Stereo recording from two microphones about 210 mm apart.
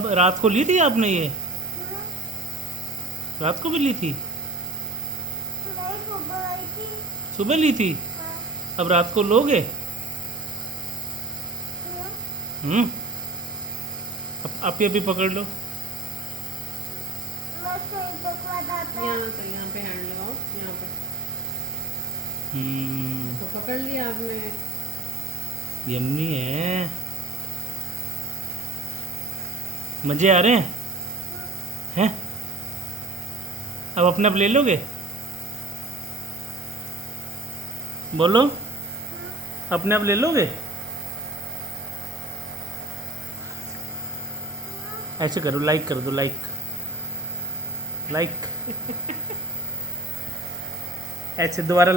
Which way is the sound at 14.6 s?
40° right (ahead or behind).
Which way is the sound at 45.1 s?
20° right (ahead or behind).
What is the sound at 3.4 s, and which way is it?
Speech, 35° right (ahead or behind).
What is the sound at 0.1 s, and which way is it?
Speech, 35° right (ahead or behind).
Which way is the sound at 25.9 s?
35° right (ahead or behind).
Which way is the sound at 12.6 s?
35° right (ahead or behind).